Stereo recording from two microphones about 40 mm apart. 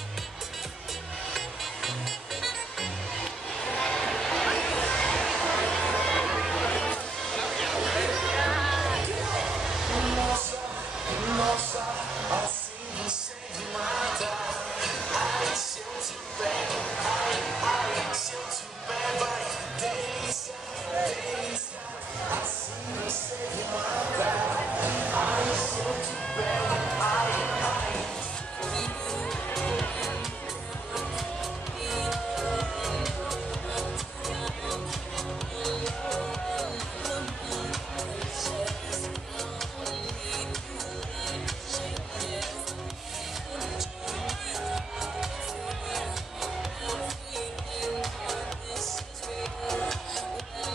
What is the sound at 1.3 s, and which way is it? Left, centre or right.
Music, centre.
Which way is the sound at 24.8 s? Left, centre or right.
Right.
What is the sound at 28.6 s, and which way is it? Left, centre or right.
Music, centre.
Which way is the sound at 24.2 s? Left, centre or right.
Right.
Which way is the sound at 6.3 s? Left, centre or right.
Centre.